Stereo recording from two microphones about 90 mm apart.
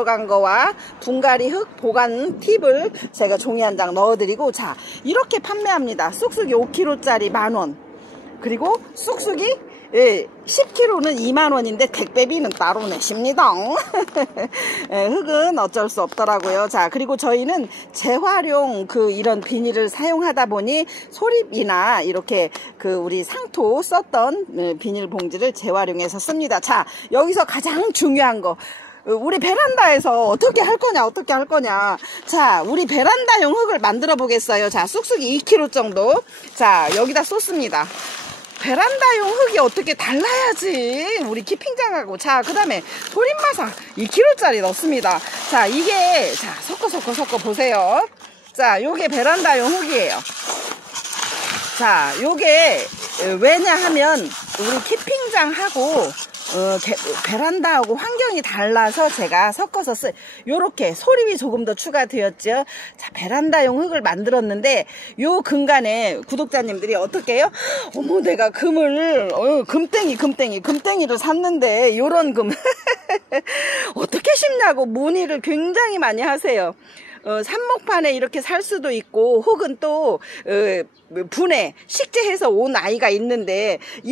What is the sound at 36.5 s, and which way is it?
Speech, 15° left (ahead or behind).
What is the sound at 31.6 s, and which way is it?
Speech, 40° left (ahead or behind).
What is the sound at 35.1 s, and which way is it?
Speech, 30° left (ahead or behind).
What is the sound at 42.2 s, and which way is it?
Speech, 5° right (ahead or behind).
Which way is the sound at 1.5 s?
35° left (ahead or behind).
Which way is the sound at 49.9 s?
25° left (ahead or behind).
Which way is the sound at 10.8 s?
40° left (ahead or behind).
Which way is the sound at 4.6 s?
45° left (ahead or behind).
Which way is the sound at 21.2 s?
35° left (ahead or behind).